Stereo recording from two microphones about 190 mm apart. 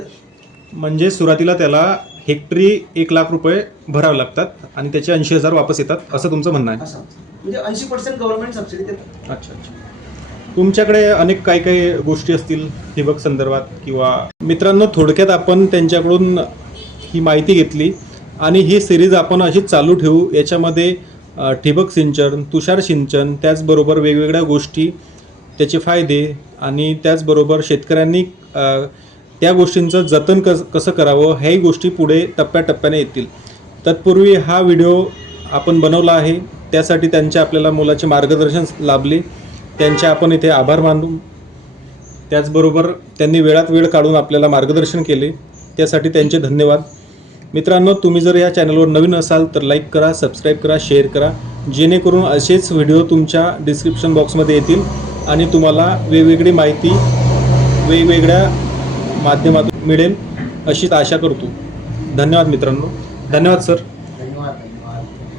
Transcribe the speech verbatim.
म्हणजे सुरुवातीला त्याला हेक्टरी एक लाख रुपये भरावे लागतात आणि त्याचे ऐंशी हजार वापस येतात असं तुमचं म्हणणं आहे? म्हणजे ऐंशी पर्सेंट गव्हर्नमेंट सबसिडी देतात. अच्छा अच्छा. तुमच्याकडे अनेक काही काही गोष्टी असतील ठिबक संदर्भात किंवा. मित्रांनो, थोडक्यात आपण त्यांच्याकडून ही माहिती घेतली आणि ही सिरीज आपण अशीच चालू ठेवू. याच्यामध्ये ठिबक सिंचन, तुषार सिंचन, त्याचबरोबर वेगवेगळ्या गोष्टी, त्याचे फायदे आणि त्याचबरोबर शेतकऱ्यांनी त्या गोष्टींचं जतन कस कसं करावं ह्याही गोष्टी पुढे टप्प्याटप्प्याने येतील. तत्पूर्वी हा व्हिडिओ आपण बनवला आहे, त्यासाठी त्यांचे आपल्याला मोलाचे मार्गदर्शन लाभले. त्यांचे आपण इथे आभार मानू. त्याचबरोबर त्यांनी वेळात वेळ काढून आपल्याला मार्गदर्शन केले, त्यासाठी त्यांचे धन्यवाद. मित्रांनो, तुम्ही जर या चॅनलवर नवीन असाल तर लाईक करा, सबस्क्राईब करा, शेअर करा, जेणेकरून असेच व्हिडिओ तुमच्या डिस्क्रिप्शन बॉक्समध्ये येतील आणि तुम्हाला वेगवेगळी माहिती वेगवेगळ्या माध्यमातून मिळेल अशीच आशा करतो. धन्यवाद मित्रांनो. धन्यवाद सर.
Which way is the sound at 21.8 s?
35° right (ahead or behind).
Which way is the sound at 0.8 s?
40° right (ahead or behind).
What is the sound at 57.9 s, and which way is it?
A man's voice, 35° right (ahead or behind).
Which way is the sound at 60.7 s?
35° right (ahead or behind).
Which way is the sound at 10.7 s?
40° right (ahead or behind).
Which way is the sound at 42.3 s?
40° right (ahead or behind).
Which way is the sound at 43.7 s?
35° right (ahead or behind).